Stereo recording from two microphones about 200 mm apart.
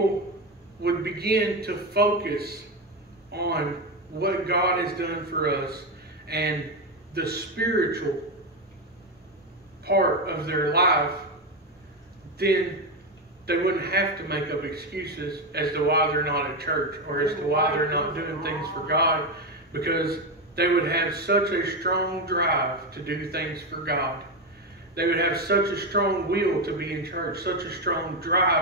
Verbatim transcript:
would begin to focus on what God has done for us and the spiritual part of their life, then they wouldn't have to make up excuses as to why they're not at church or as to why they're not doing things for God, because they would have such a strong drive to do things for God. They would have such a strong will to be in church, such a strong drive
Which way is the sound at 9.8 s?
55° right (ahead or behind).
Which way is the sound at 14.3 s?
50° right (ahead or behind).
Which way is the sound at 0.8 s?
50° right (ahead or behind).